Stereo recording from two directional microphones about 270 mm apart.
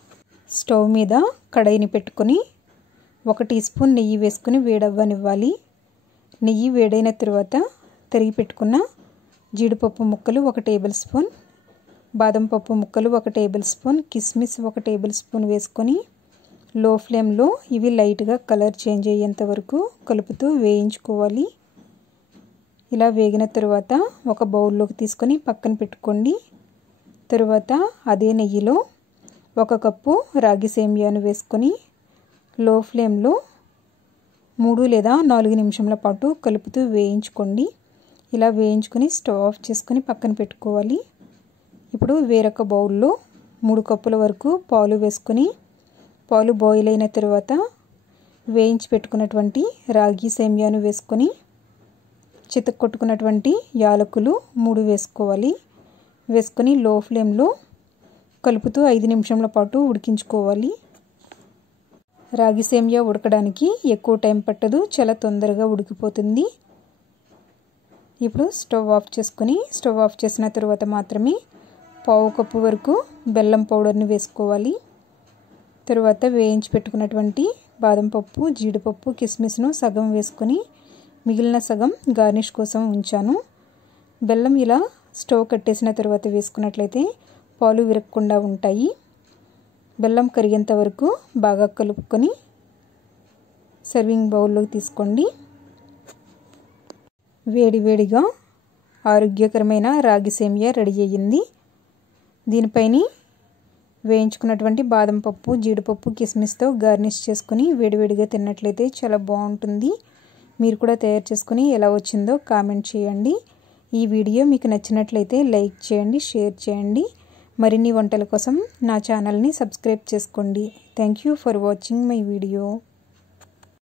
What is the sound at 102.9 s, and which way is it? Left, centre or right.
Speech, centre.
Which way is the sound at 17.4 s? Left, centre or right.
Centre.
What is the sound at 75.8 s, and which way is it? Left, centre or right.
A woman's voice, centre.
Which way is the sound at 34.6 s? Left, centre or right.
Centre.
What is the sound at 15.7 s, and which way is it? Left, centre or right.
Speech, centre.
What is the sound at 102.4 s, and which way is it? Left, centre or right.
A woman's voice, centre.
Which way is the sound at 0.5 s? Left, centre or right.
Centre.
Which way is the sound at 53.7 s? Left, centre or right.
Centre.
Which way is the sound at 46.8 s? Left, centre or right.
Centre.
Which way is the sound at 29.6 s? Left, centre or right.
Centre.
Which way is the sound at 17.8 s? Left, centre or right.
Centre.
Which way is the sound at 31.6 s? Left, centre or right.
Centre.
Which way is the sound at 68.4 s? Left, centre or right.
Centre.